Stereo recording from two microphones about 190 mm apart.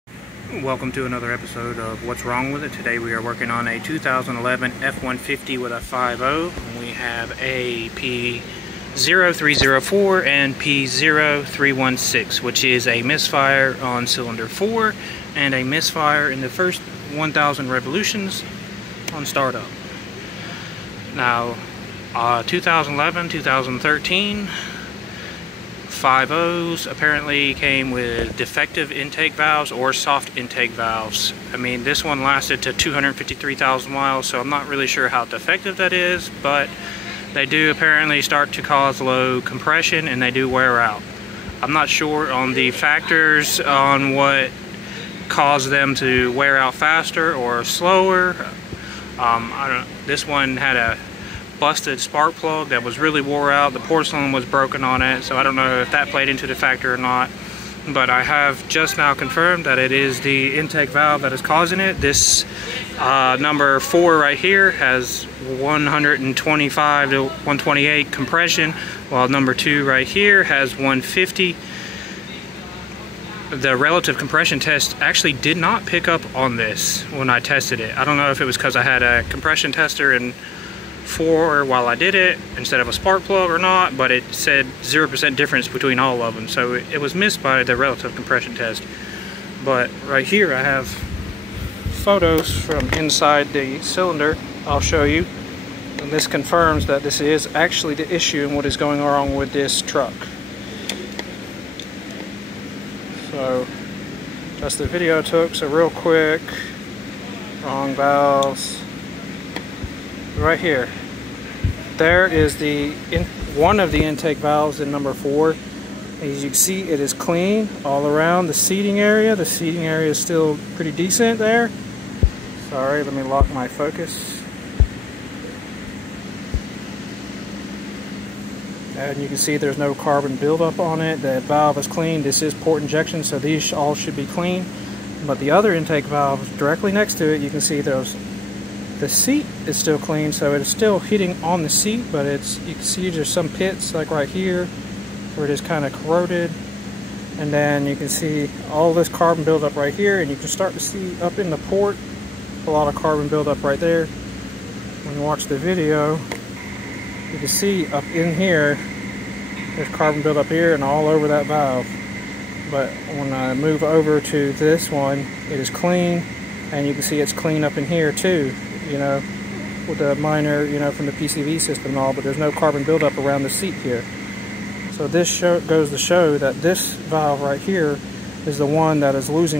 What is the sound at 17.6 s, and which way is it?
Speech, 10° right (ahead or behind).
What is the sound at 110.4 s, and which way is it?
Speech, 5° left (ahead or behind).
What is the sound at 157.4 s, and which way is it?
Speech, 10° right (ahead or behind).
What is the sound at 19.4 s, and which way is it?
Speech, 25° right (ahead or behind).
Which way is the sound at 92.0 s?
30° right (ahead or behind).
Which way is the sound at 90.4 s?
20° right (ahead or behind).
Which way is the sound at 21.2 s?
Centre (ahead or behind).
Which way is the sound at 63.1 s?
Centre (ahead or behind).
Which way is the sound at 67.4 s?
5° right (ahead or behind).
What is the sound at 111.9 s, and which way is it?
Speech, centre (ahead or behind).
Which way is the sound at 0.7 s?
5° right (ahead or behind).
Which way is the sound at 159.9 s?
10° right (ahead or behind).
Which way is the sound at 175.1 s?
10° right (ahead or behind).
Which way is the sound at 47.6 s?
5° right (ahead or behind).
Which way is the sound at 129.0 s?
5° right (ahead or behind).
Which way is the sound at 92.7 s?
10° right (ahead or behind).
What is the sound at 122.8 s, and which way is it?
Speech, 10° right (ahead or behind).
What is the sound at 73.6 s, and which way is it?
Speech, 5° right (ahead or behind).